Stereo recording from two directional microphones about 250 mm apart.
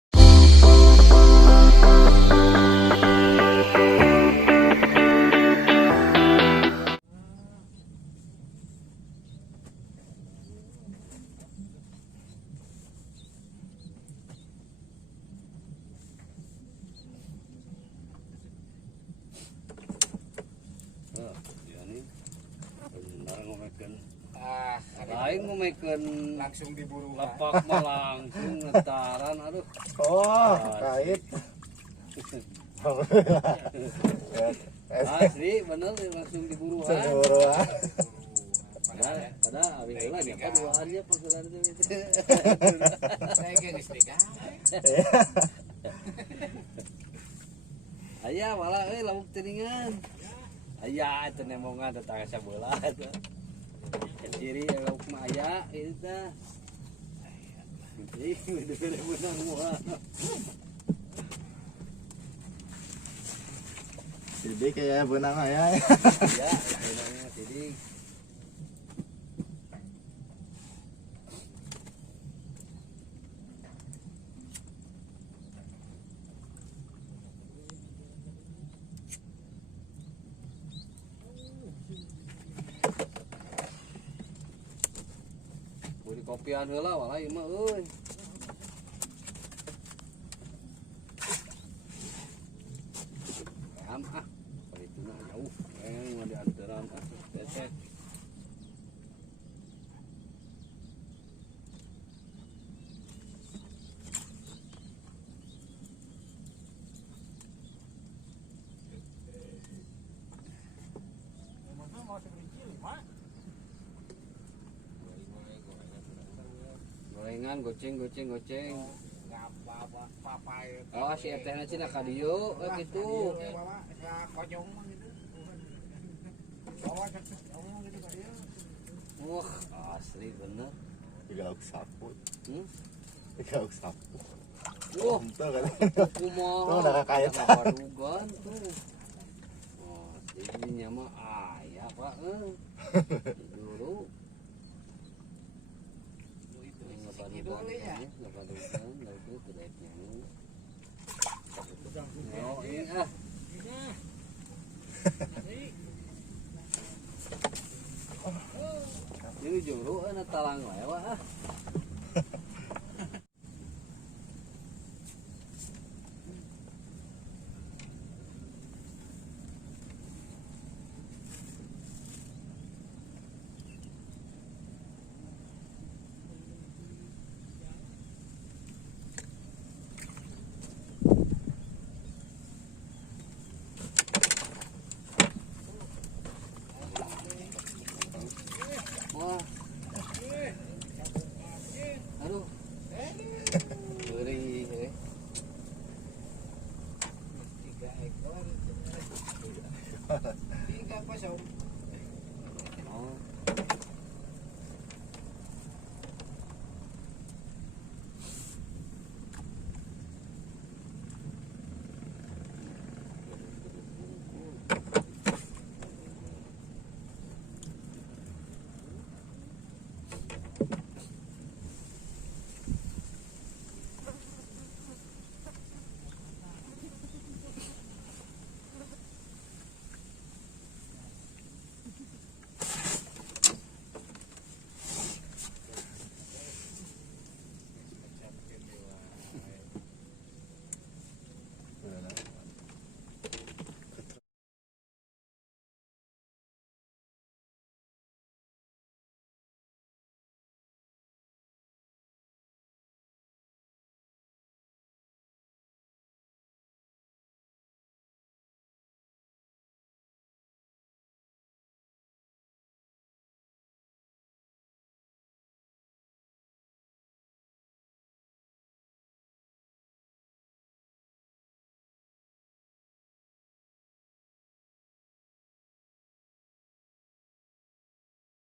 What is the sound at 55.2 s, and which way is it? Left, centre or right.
Speech, right.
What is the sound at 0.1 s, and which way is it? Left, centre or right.
Music, centre.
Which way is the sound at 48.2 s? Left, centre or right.
Right.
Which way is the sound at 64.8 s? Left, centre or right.
Left.